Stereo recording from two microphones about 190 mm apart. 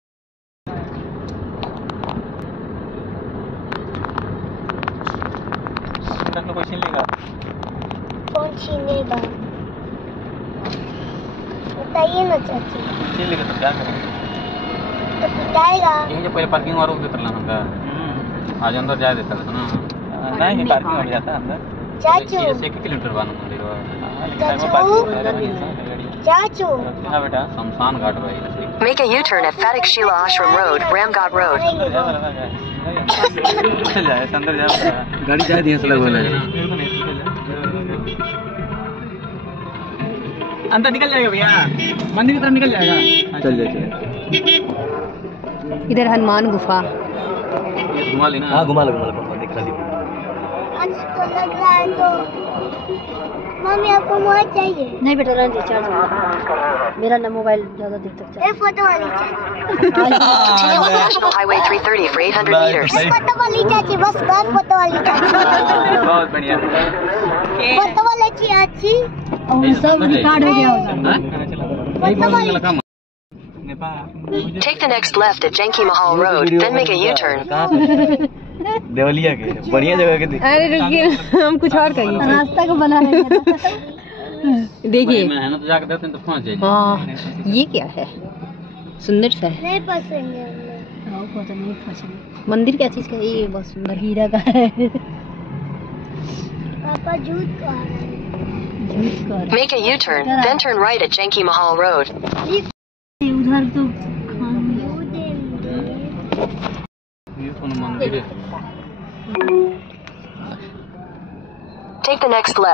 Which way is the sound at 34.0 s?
45° right (ahead or behind).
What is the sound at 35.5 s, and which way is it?
A man's voice, 60° right (ahead or behind).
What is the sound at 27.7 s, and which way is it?
Speech, 20° left (ahead or behind).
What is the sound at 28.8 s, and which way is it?
Speech, 55° left (ahead or behind).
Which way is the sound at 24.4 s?
20° right (ahead or behind).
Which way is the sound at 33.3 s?
55° right (ahead or behind).